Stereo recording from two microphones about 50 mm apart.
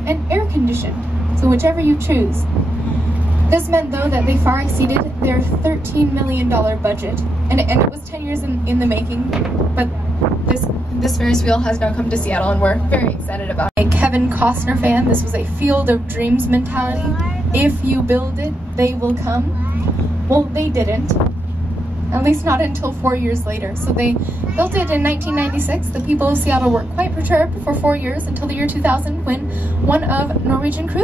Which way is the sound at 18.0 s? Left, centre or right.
Right.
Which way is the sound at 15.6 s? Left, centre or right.
Right.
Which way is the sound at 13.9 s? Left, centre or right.
Right.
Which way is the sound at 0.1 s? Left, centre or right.
Right.